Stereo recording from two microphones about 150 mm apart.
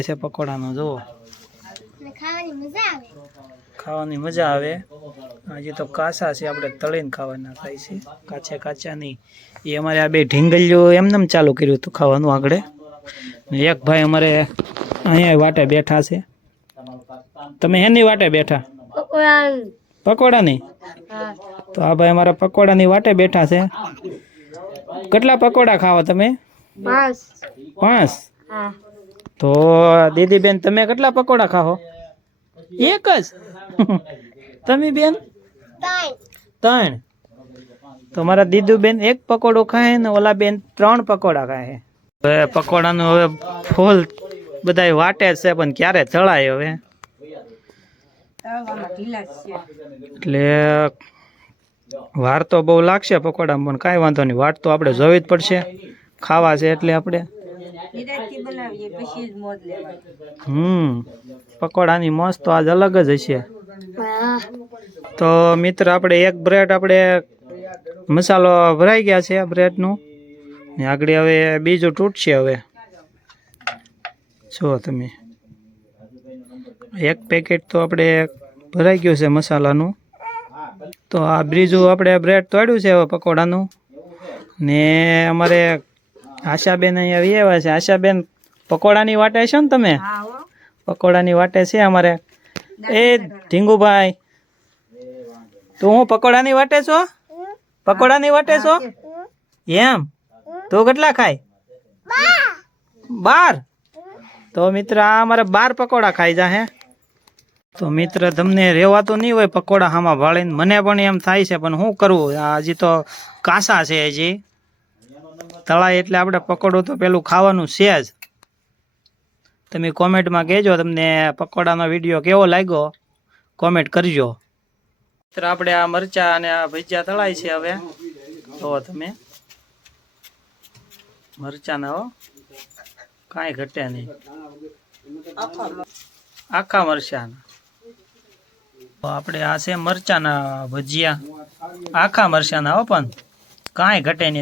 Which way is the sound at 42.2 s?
5° left (ahead or behind).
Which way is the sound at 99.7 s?
Centre (ahead or behind).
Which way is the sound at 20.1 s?
50° left (ahead or behind).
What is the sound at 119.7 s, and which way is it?
Speech, 5° left (ahead or behind).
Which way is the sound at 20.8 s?
5° right (ahead or behind).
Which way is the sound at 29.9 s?
20° right (ahead or behind).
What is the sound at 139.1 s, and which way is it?
Speech, 5° left (ahead or behind).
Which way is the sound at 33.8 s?
20° right (ahead or behind).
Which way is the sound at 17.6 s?
55° left (ahead or behind).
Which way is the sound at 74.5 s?
Centre (ahead or behind).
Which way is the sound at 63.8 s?
70° left (ahead or behind).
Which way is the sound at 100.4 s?
10° right (ahead or behind).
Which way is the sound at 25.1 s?
60° left (ahead or behind).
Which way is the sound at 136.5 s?
Centre (ahead or behind).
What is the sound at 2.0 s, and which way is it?
A child's voice, 90° right.